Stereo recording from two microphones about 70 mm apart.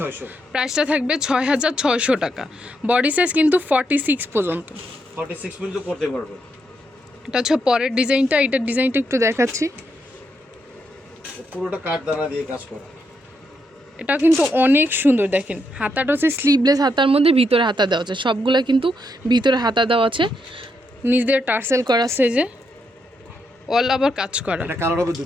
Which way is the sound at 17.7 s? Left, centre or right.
Right.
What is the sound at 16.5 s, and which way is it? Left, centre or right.
Speech, right.